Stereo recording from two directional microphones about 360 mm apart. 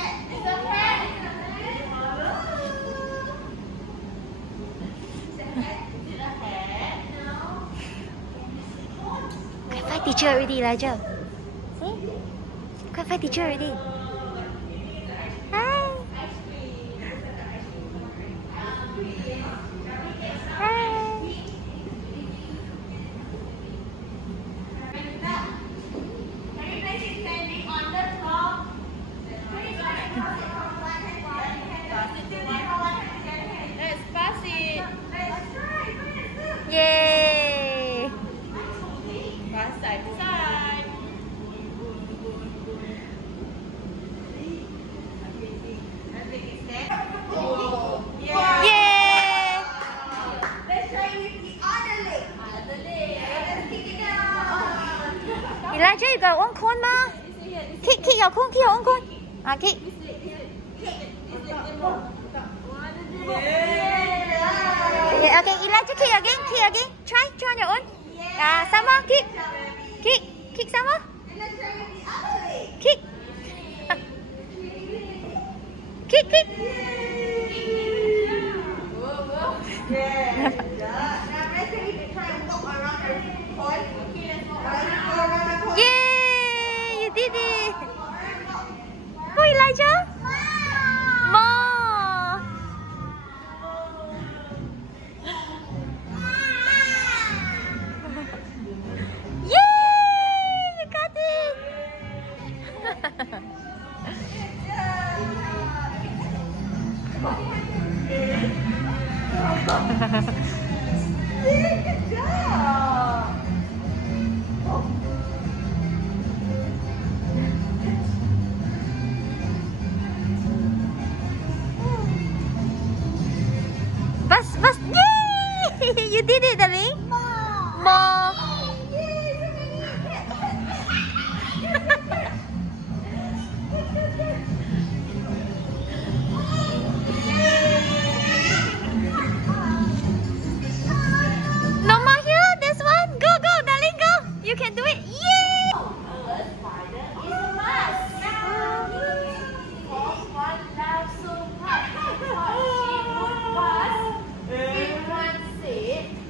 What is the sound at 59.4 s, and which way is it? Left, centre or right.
A woman's voice, centre.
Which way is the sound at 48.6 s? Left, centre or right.
Centre.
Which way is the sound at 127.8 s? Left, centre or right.
Centre.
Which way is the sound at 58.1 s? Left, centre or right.
Centre.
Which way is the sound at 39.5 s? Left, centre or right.
Left.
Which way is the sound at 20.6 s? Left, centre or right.
Centre.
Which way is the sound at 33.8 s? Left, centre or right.
Left.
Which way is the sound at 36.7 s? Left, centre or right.
Centre.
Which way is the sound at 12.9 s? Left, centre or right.
Centre.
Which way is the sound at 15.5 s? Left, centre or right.
Centre.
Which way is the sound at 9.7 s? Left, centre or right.
Centre.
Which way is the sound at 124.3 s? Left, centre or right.
Centre.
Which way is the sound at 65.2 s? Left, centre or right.
Centre.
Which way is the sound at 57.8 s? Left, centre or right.
Left.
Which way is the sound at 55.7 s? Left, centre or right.
Centre.